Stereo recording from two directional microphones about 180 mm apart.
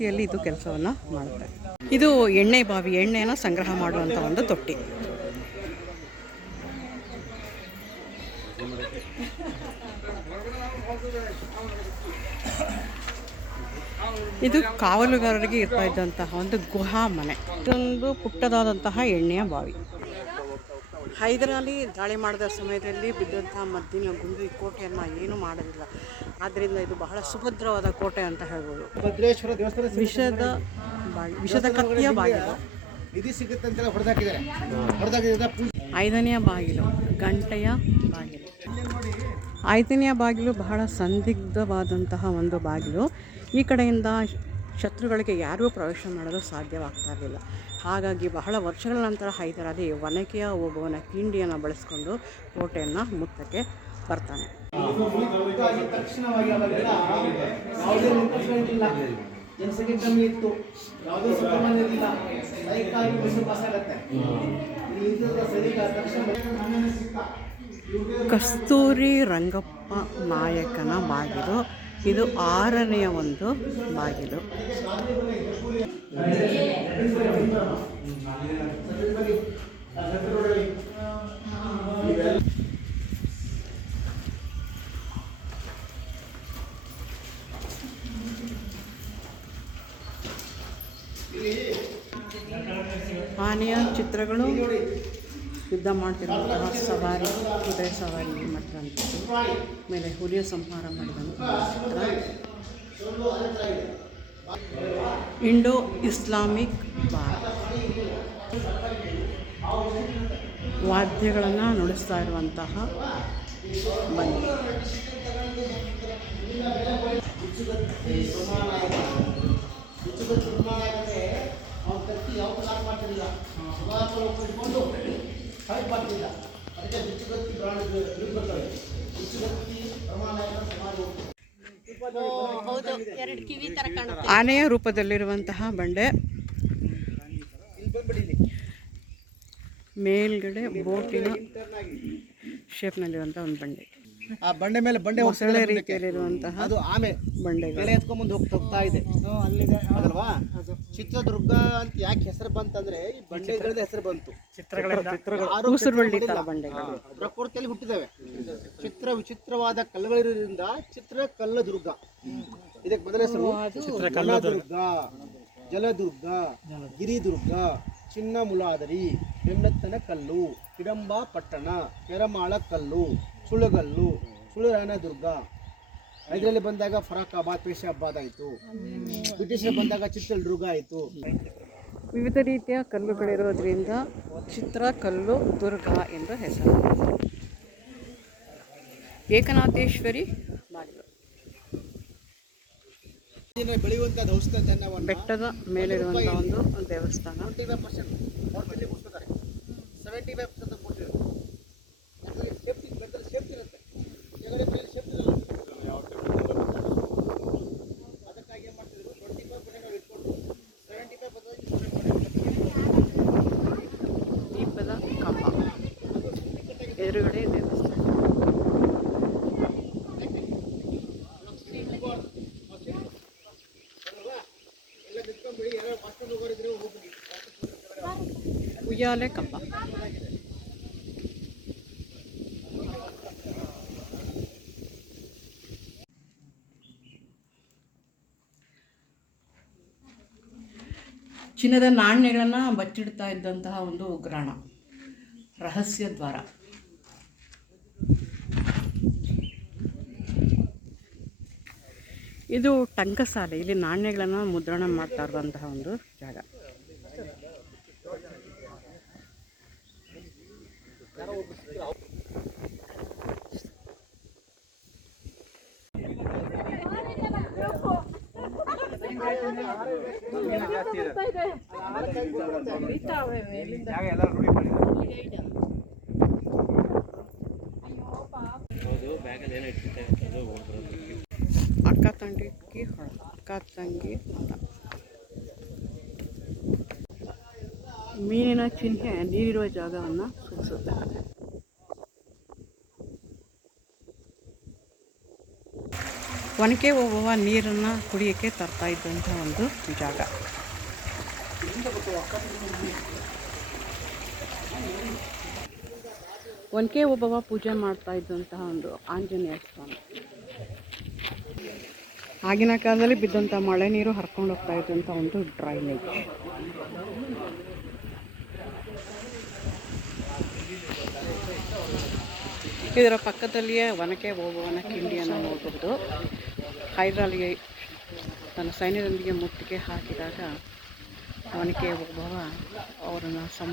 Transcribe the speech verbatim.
ಇದು ಕೆಲಸವನ್ನು ಮಾಡುತ್ತೆ. ಇದು ಎಣ್ಣೆ ಬಾವಿ, ಎಣ್ಣೆನ ಸಂಗ್ರಹ ಮಾಡುವಂಥ ಒಂದು ತೊಟ್ಟಿ. ಇದು ಕಾವಲುಗಾರರಿಗೆ ಇರ್ತಾ ಇದ್ದಂತಹ ಒಂದು ಗುಹಾ ಮನೆ. ಇದೊಂದು ಪುಟ್ಟದಾದಂತಹ ಎಣ್ಣೆಯ ಬಾವಿ. ಹೈದರಾಲಿ ದಾಳಿ ಮಾಡಿದ ಸಮಯದಲ್ಲಿ ಬಿದ್ದಂತಹ ಮದ್ದಿನ ಗುಂಡು ಈ ಕೋಟೆಯನ್ನು ಏನು ಮಾಡೋದಿಲ್ಲ. ಆದ್ದರಿಂದ ಇದು ಬಹಳ ಸುಭದ್ರವಾದ ಕೋಟೆ ಅಂತ ಹೇಳ್ಬೋದು. ಭದ್ರೇಶ್ವರ ದೇವಸ್ಥಾನ ವಿಷದ ವಿಷದ ಕತ್ತಿಯ ಬಾಗಿಲು, ನಿಧಿ ಸಿಗುತ್ತೆ ಅಂತ ಹೊಡೆದಾಕಿದ್ದಾರೆ. ಐದನೆಯ ಬಾಗಿಲು, ಗಂಟೆಯ ಬಾಗಿಲು. ಐದನೆಯ ಬಾಗಿಲು ಬಹಳ ಸಂದಿಗ್ಧವಾದಂತಹ ಒಂದು ಬಾಗಿಲು. ಈ ಕಡೆಯಿಂದ ಶತ್ರುಗಳಿಗೆ ಯಾರೂ ಪ್ರವೇಶ ಮಾಡಲು ಸಾಧ್ಯವಾಗ್ತಾ ಇರಲಿಲ್ಲ. ಹಾಗಾಗಿ ಬಹಳ ವರ್ಷಗಳ ನಂತರ ಹೈದರಾಲಿ ಒನಕೆಯ ಓಬವ್ವನ ಕಿಂಡಿಯನ್ನು ಬಳಸಿಕೊಂಡು ಕೋಟೆಯನ್ನು ಮುತ್ತಕ್ಕೆ ಬರ್ತಾನೆ. ಜನಸಂಖ್ಯೆ ಕಮ್ಮಿ ಇತ್ತು, ಯಾವುದೇ ಸುಬ್ರಹ್ಮಣ್ಯ ಇಲ್ಲ, ಲೈಕಾಗಿ ಮೈಸೂರು ಪಾಸ್ ಆಗುತ್ತೆ. ಕಸ್ತೂರಿ ರಂಗಪ್ಪ ನಾಯಕನ ಬಾಗಿಲು. ಇದು ಆರನೆಯ ಒಂದು ಬಾಗಿಲು. ಆನೆಯ ಚಿತ್ರಗಳು, ಯುದ್ಧ ಮಾಡ್ತಿರುವಂತಹ ಸವಾರಿ, ಕುದುರೆ ಸವಾರಿ ಮಾಡಿದಂಥದ್ದು, ಆಮೇಲೆ ಹುಲಿಯ ಸಂಹಾರ ಮಾಡಿದಂತಹ ಚಿತ್ರ. ಇಂಡೋ ಇಸ್ಲಾಮಿಕ್ ಬಾರ್, ವಾದ್ಯಗಳನ್ನು ನುಡಿಸ್ತಾ ಇರುವಂತಹ ಭಂಗಿ. ಆನೆಯ ರೂಪದಲ್ಲಿರುವಂತಹ ಬಂಡೆ, ಮೇಲ್ಗಡೆ ಬೋಟಿನ ಶೇಪ್ನಲ್ಲಿರುವಂತಹ ಒಂದು ಬಂಡೆ. ಆ ಬಂಡೆ ಮೇಲೆ ಬಂಡೆ ಮೊಸಳೆ ರೀತಿಯಲ್ಲಿರುವಂತಹ ಅದು ಆಮೆ ಬಂಡೆ ಎತ್ಕೊಂಡ್ಬಂದು ಹೋಗ್ತಾ ಹೋಗ್ತಾ ಇದೆ ಅಲ್ವಾ. ಚಿತ್ರದುರ್ಗ ಅಂತ ಯಾಕೆ ಹೆಸರು ಬಂತಂದ್ರೆ ಈ ಬಂಡೆಗಳ ಹೆಸರು ಬಂತು. ಪ್ರಕೃತಿಯಲ್ಲಿ ಹುಟ್ಟಿದಾವೆ. ಚಿತ್ರ ವಿಚಿತ್ರವಾದ ಕಲ್ಲುಗಳಿರೋದ್ರಿಂದ ಚಿತ್ರ ಕಲ್ಲದುರ್ಗ ಇದಕ್ಕೆ ಬದಲ ಹೆಸರು. ಚಿತ್ರಕಲ್ಲದುರ್ಗ, ಜಲದುರ್ಗ, ಗಿರಿದುರ್ಗ, ಚಿನ್ನ ಮುಲಾದರಿ, ಬೆಮ್ಮೆತ್ತನ ಕಲ್ಲು, ಹಿಡಂಬ ಪಟ್ಟಣ, ಕೆರಮಾಳ ಕಲ್ಲು, ಸುಳಗಲ್ಲು, ಸುಳರಾಯನದುರ್ಗ, ಇದರಲ್ಲಿ ಬಂದಾಗ ಫರೂಖಾಬಾದ್ ಪೇಶಾಬಾದ್ ಆಯಿತು, ಬ್ರಿಟಿಷರು ಬಂದಾಗ ಚಿತ್ರದುರ್ಗ ಆಯಿತು. ವಿವಿಧ ರೀತಿಯ ಕಲ್ಲುಗಳಿರೋದ್ರಿಂದ ಚಿತ್ರಕಲ್ಲು ದುರ್ಗ ಎಂದು ಹೆಸರು. ಏಕನಾಥೇಶ್ವರಿ ಬೆಟ್ಟದ ಮೇಲಿರುವಂತಹ ಒಂದು ದೇವಸ್ಥಾನ. ದೀಪದ ಕಂಬ ಎದುರುಗಡೆ ದೇವಸ್ಥಾನ. ಉಯ್ಯಾಲೆ ಕಂಬ. ಚಿನ್ನದ ನಾಣ್ಯಗಳನ್ನು ಬಚ್ಚಿಡ್ತಾ ಇದ್ದಂತಹ ಒಂದು ಉಗ್ರಾಣ, ರಹಸ್ಯ ದ್ವಾರ. ಇದು ಟಂಕಸಾಲೆ, ಇಲ್ಲಿ ನಾಣ್ಯಗಳನ್ನು ಮುದ್ರಣ ಮಾಡ್ತಾ ಇರುವಂತಹ ಒಂದು ಜಾಗ. ಅಕ್ಕ ತಂಗಿ ಹೊಳ, ಅಕ್ಕ ತಂಗಿ ಹೊಳ. ಮೀನಿನ ಚಿಹ್ನೆ ನೀರಿರುವ ಜಾಗವನ್ನು ಸೂಚಿಸುತ್ತದೆ. ಒನಕೆ ಓಬವ್ವ ನೀರನ್ನು ಕುಡಿಯೋಕ್ಕೆ ತರ್ತಾ ಇದ್ದಂಥ ಒಂದು ಜಾಗ. ಒನಕೆ ಓಬವ್ವ ಪೂಜೆ ಮಾಡ್ತಾ ಇದ್ದಂತಹ ಒಂದು ಆಂಜನೇಯ ಸ್ವಾಮಿ. ಆಗಿನ ಕಾಲದಲ್ಲಿ ಬಿದ್ದಂಥ ಮಳೆ ನೀರು ಹರ್ಕೊಂಡು ಹೋಗ್ತಾ ಇದ್ದಂಥ ಒಂದು ಡ್ರೈನೇಜ್. ಇದರ ಪಕ್ಕದಲ್ಲಿಯೇ ಒನಕೆ ಓಬವ್ವನ ಕಿಂಡಿಯನ್ನು ನೋಡಬಹುದು. ಹೈದರಾಲಿಗೆ ತನ್ನ ಸೈನ್ಯದೊಂದಿಗೆ ಮುತ್ತಿಗೆ ಹಾಕಿದಾಗ ಒನಕೆ ಓಬವ್ವ ಅವರನ್ನು ಸಂ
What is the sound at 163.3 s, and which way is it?
Speech, 50° right (ahead or behind).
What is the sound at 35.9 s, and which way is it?
Speech, 5° left (ahead or behind).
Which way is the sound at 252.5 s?
5° left (ahead or behind).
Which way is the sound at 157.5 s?
45° right (ahead or behind).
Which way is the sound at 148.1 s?
55° right (ahead or behind).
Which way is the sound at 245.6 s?
10° left (ahead or behind).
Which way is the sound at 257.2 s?
20° left (ahead or behind).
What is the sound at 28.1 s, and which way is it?
Speech, 10° left (ahead or behind).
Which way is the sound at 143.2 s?
20° left (ahead or behind).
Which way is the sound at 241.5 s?
10° left (ahead or behind).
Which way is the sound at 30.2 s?
5° left (ahead or behind).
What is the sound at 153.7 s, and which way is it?
Speech, 40° right (ahead or behind).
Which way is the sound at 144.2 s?
65° right (ahead or behind).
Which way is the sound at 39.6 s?
Centre (ahead or behind).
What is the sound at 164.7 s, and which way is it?
Speech, 55° right (ahead or behind).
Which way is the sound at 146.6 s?
70° right (ahead or behind).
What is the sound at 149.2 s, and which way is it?
Speech, 40° right (ahead or behind).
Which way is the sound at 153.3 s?
15° right (ahead or behind).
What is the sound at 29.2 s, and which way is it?
Speech, 45° right (ahead or behind).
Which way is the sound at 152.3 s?
35° right (ahead or behind).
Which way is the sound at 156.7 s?
Centre (ahead or behind).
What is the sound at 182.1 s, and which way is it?
Speech, 5° right (ahead or behind).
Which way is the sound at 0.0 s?
Centre (ahead or behind).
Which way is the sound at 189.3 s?
10° left (ahead or behind).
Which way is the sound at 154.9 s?
Centre (ahead or behind).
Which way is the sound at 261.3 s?
5° left (ahead or behind).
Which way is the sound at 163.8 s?
30° right (ahead or behind).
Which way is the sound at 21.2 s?
5° right (ahead or behind).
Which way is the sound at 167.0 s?
70° right (ahead or behind).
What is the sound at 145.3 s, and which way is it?
Speech, 10° left (ahead or behind).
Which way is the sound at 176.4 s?
55° right (ahead or behind).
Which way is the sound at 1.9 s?
5° left (ahead or behind).